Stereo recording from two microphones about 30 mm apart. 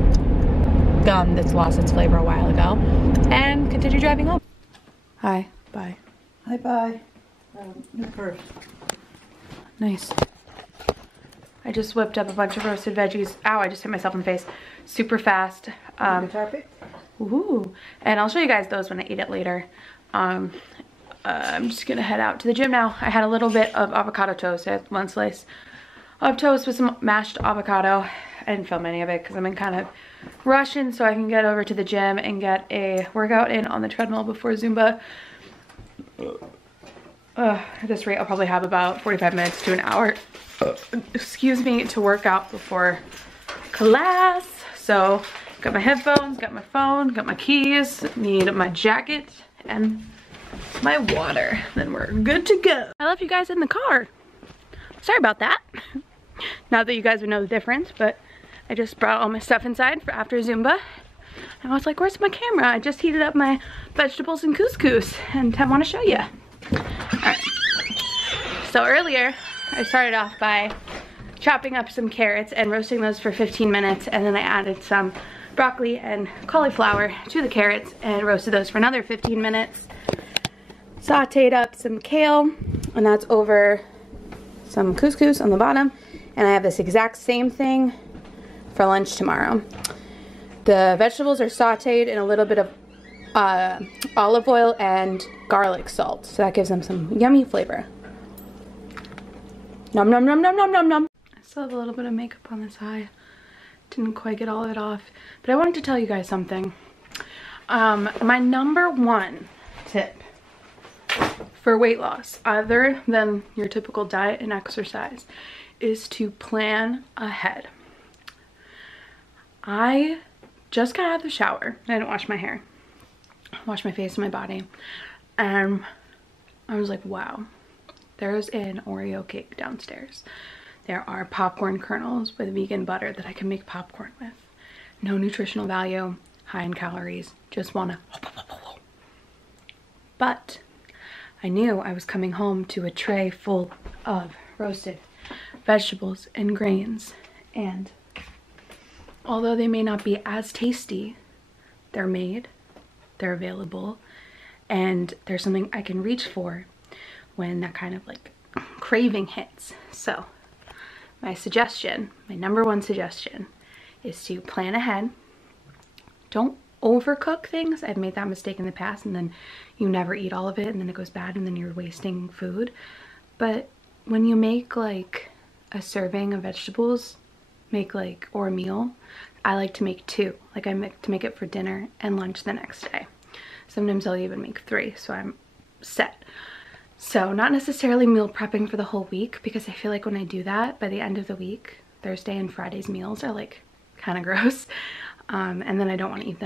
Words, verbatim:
gum that's lost its flavor a while ago, and continue driving home. Hi, bye. Hi, bye. Um, new purse. Nice. I just whipped up a bunch of roasted veggies. Ow, I just hit myself in the face. Super fast. Um, ooh. And I'll show you guys those when I eat it later. Um, uh, I'm just gonna head out to the gym now. I had a little bit of avocado toast. I had one slice of toast with some mashed avocado. I didn't film any of it because I'm in kind of rushing so I can get over to the gym and get a workout in on the treadmill before Zumba. Uh, at this rate, I'll probably have about forty-five minutes to an hour, uh, excuse me, to work out before class. So, got my headphones, got my phone, got my keys, need my jacket, and my water. Then we're good to go. I left you guys in the car. Sorry about that. Not that you guys would know the difference, but I just brought all my stuff inside for after Zumba. And I was like, where's my camera? I just heated up my vegetables and couscous, and I want to show you. Alright, so earlier I started off by chopping up some carrots and roasting those for fifteen minutes, and then I added some broccoli and cauliflower to the carrots and roasted those for another fifteen minutes. Sauteed up some kale, and that's over some couscous on the bottom, and I have this exact same thing for lunch tomorrow. The vegetables are sauteed in a little bit of uh, olive oil and garlic salt, so that gives them some yummy flavor. Nom nom nom nom nom nom nom. I still have a little bit of makeup on this eye. Didn't quite get all of it off, but I wanted to tell you guys something. Um, my number one tip for weight loss, other than your typical diet and exercise, is to plan ahead. I just got out of the shower. I didn't wash my hair. I washed my face and my body. And I was like, wow, there's an Oreo cake downstairs. There are popcorn kernels with vegan butter that I can make popcorn with. No nutritional value, high in calories, just wanna. But I knew I was coming home to a tray full of roasted vegetables and grains, and although they may not be as tasty, they're made, they're available, and there's something I can reach for when that kind of like craving hits. So my suggestion, my number one suggestion, is to plan ahead. Don't overcook things. I've made that mistake in the past, and then you never eat all of it, and then it goes bad, and then you're wasting food. But when you make like a serving of vegetables, make like, or a meal, I like to make two. Like I make to make it for dinner and lunch the next day. Sometimes I'll even make three, so I'm set. So not necessarily meal prepping for the whole week, because I feel like when I do that, by the end of the week, Thursday and Friday's meals are like kind of gross. Um, and then I don't want to eat them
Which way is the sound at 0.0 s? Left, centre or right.
Centre.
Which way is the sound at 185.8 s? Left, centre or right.
Centre.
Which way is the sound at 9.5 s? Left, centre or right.
Centre.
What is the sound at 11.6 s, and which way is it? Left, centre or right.
Speech, centre.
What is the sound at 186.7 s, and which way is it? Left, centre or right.
Speech, centre.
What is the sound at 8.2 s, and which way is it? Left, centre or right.
Speech, right.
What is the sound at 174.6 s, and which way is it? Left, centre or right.
Speech, centre.